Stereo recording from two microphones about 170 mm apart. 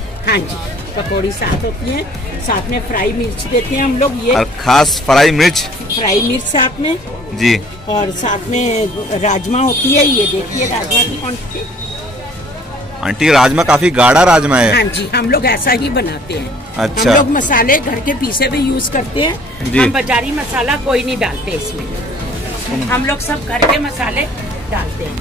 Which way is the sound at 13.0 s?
5° right (ahead or behind).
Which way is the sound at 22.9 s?
10° left (ahead or behind).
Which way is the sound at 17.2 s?
50° left (ahead or behind).